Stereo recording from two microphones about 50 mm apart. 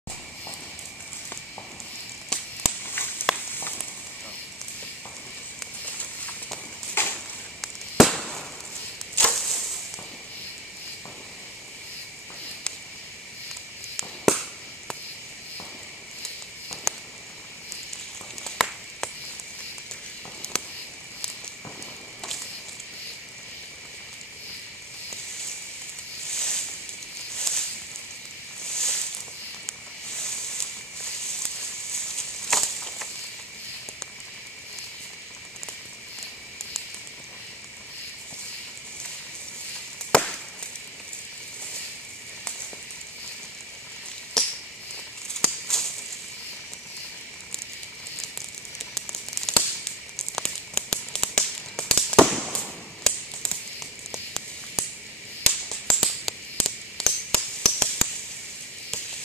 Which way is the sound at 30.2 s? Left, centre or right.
Centre.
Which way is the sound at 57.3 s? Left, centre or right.
Centre.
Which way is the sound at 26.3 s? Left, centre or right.
Centre.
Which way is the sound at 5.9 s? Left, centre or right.
Left.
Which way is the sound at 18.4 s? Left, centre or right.
Centre.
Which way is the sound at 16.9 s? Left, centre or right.
Centre.